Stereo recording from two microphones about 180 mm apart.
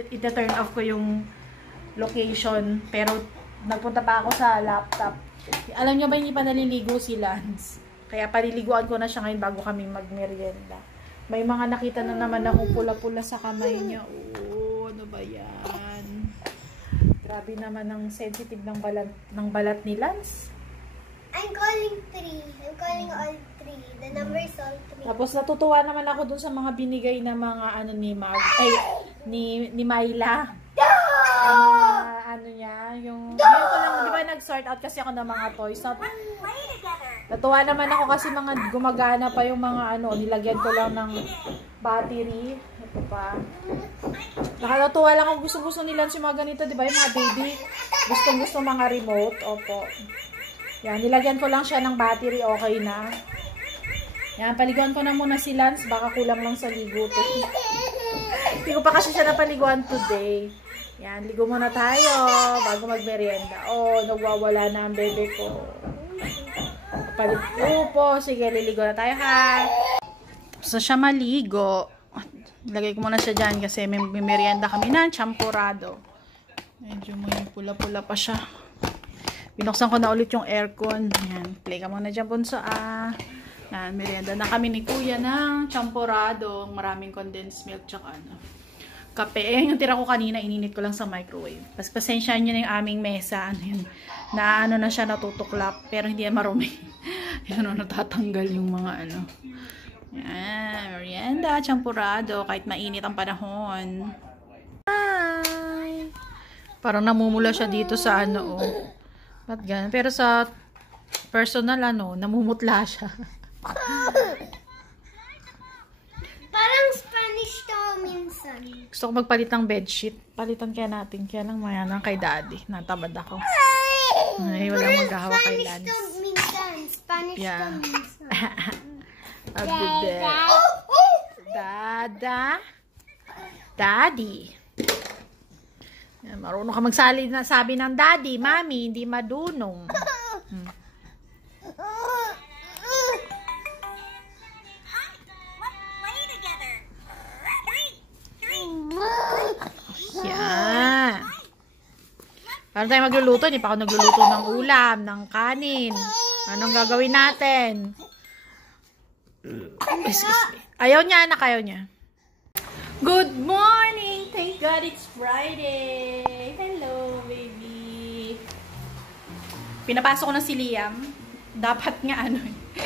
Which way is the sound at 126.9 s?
10° left (ahead or behind).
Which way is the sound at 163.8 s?
10° right (ahead or behind).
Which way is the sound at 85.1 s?
10° right (ahead or behind).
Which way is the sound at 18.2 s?
5° left (ahead or behind).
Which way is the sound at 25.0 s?
35° right (ahead or behind).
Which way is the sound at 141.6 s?
20° left (ahead or behind).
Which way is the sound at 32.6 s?
25° right (ahead or behind).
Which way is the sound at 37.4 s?
25° right (ahead or behind).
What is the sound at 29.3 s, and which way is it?
A woman's voice, 35° right (ahead or behind).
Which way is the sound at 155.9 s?
10° left (ahead or behind).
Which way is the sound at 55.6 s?
25° right (ahead or behind).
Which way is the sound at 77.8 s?
10° right (ahead or behind).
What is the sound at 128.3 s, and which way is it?
Speech, 10° right (ahead or behind).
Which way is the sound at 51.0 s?
30° right (ahead or behind).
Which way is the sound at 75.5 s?
15° right (ahead or behind).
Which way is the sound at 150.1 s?
Centre (ahead or behind).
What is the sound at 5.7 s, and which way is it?
A woman's voice, 25° right (ahead or behind).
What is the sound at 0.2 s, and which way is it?
Speech, 5° left (ahead or behind).